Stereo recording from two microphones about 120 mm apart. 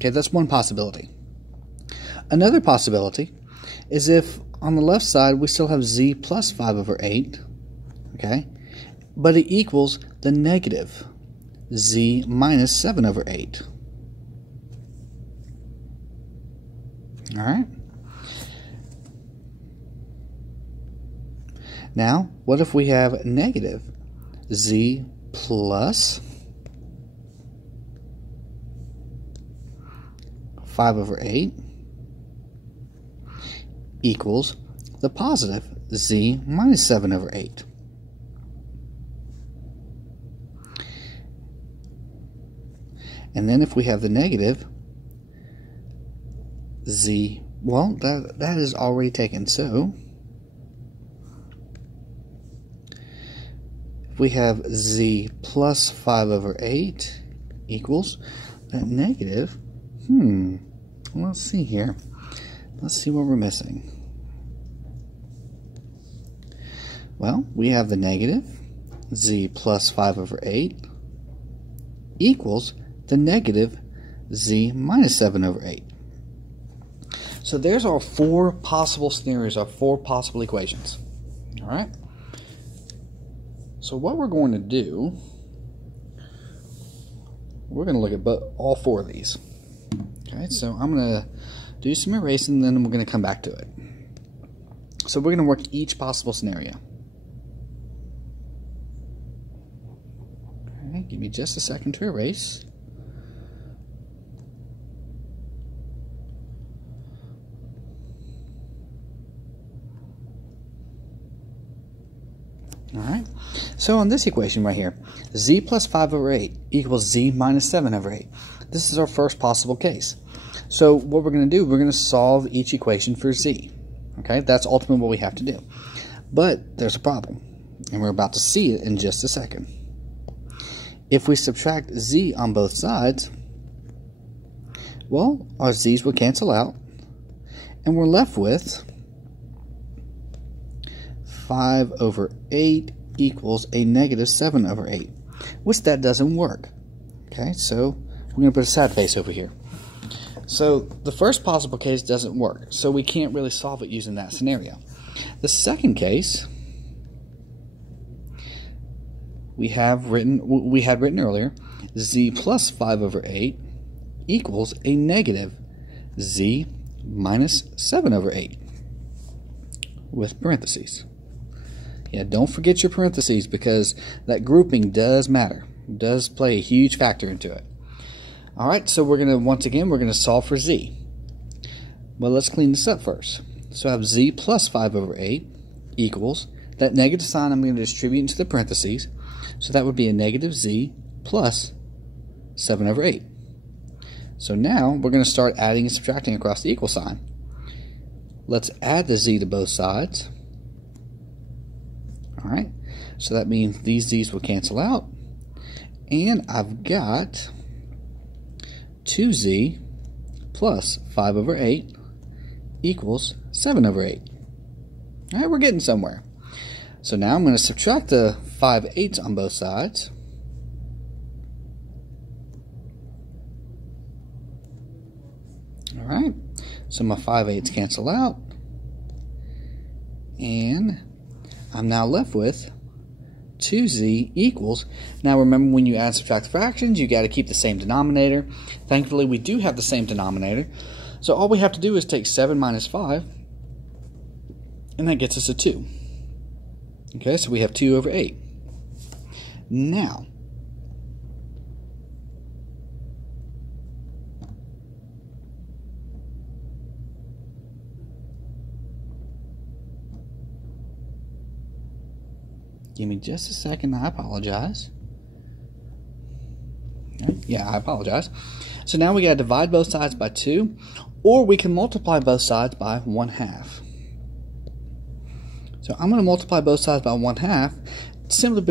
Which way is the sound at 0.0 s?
30° right (ahead or behind).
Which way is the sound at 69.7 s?
35° right (ahead or behind).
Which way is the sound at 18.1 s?
35° right (ahead or behind).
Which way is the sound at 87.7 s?
35° right (ahead or behind).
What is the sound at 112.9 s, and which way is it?
Speech, 35° right (ahead or behind).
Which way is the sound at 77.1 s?
35° right (ahead or behind).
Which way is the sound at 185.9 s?
35° right (ahead or behind).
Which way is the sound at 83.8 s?
45° right (ahead or behind).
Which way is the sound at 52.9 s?
30° right (ahead or behind).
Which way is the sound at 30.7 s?
30° right (ahead or behind).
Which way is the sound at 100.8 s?
35° right (ahead or behind).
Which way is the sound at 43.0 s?
35° right (ahead or behind).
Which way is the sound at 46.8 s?
35° right (ahead or behind).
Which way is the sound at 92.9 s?
35° right (ahead or behind).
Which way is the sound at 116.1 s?
30° right (ahead or behind).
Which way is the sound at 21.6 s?
35° right (ahead or behind).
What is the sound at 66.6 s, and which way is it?
Speech, 30° right (ahead or behind).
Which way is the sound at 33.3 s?
30° right (ahead or behind).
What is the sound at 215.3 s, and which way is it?
Speech, 40° right (ahead or behind).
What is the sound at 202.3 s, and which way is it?
Speech, 40° right (ahead or behind).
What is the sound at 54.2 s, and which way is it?
Speech, 35° right (ahead or behind).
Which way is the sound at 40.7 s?
30° right (ahead or behind).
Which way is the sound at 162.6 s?
35° right (ahead or behind).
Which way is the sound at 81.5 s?
40° right (ahead or behind).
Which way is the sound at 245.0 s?
45° right (ahead or behind).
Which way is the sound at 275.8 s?
40° right (ahead or behind).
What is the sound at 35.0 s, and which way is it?
Speech, 30° right (ahead or behind).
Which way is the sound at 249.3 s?
35° right (ahead or behind).